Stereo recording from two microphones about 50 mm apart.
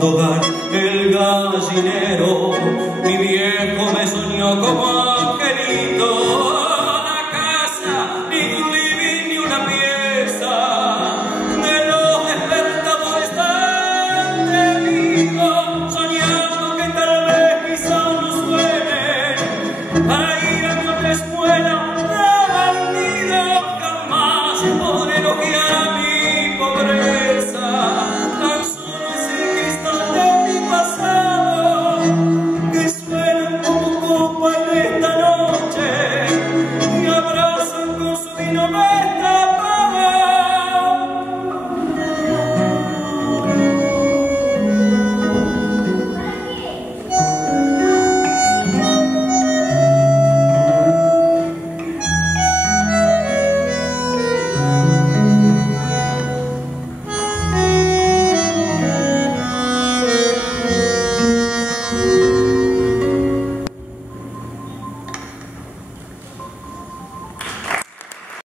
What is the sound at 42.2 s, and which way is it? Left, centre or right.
Music, centre.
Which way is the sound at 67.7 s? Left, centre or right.
Left.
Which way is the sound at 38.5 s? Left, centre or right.
Right.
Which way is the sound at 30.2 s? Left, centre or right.
Right.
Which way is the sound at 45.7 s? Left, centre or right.
Right.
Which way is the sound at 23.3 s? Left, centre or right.
Right.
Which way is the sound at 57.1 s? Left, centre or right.
Right.